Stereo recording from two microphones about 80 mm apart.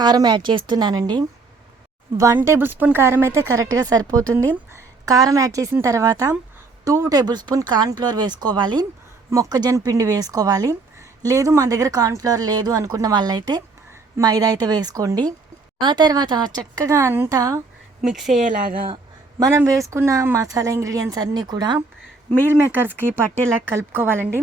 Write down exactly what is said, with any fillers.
కారం యాడ్ చేస్తున్నానండి. One table spoon కారం అయితే కరెక్ట్గా సరిపోతుంది. కారం యాడ్ చేసిన తర్వాత టూ టేబుల్ స్పూన్ కార్న్ఫ్లోర్ వేసుకోవాలి. మొక్కజొన్న పిండి వేసుకోవాలి. లేదు మా దగ్గర కార్న్ఫ్లోర్ లేదు అనుకున్న వాళ్ళైతే మైదా అయితే వేసుకోండి. ఆ తర్వాత చక్కగా అంతా మిక్స్ అయ్యేలాగా మనం వేసుకున్న మసాలా ఇంగ్రీడియంట్స్ అన్నీ కూడా మీల్ మేకర్స్కి పట్టేలా కలుపుకోవాలండి.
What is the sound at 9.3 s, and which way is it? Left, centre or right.
Speech, right.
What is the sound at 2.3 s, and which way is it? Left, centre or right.
Speech, right.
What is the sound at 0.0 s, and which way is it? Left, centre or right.
A woman's voice, right.